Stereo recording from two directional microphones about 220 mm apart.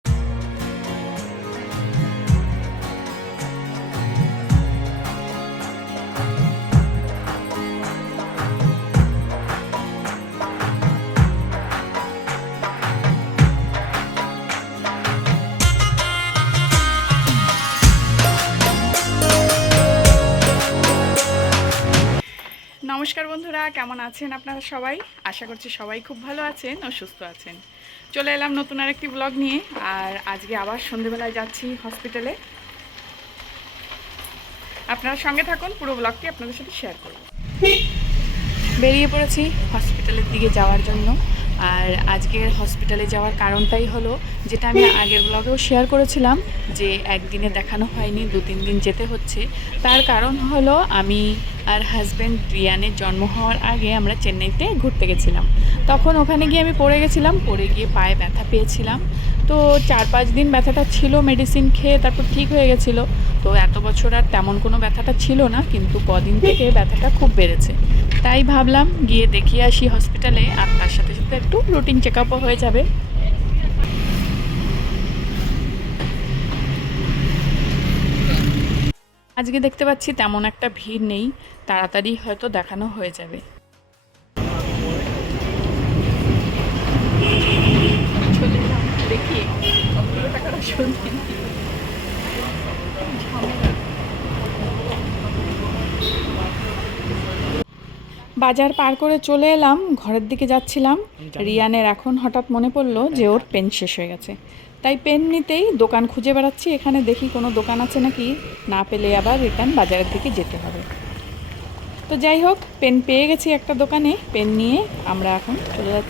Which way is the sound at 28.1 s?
5° right (ahead or behind).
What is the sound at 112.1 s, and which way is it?
A woman's voice, 30° left (ahead or behind).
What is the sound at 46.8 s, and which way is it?
Speech, 35° left (ahead or behind).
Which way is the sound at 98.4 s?
30° left (ahead or behind).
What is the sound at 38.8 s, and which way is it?
A woman's voice, 35° left (ahead or behind).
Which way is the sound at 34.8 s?
5° right (ahead or behind).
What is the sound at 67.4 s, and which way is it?
Speech, 30° left (ahead or behind).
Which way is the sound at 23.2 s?
Centre (ahead or behind).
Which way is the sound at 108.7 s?
30° left (ahead or behind).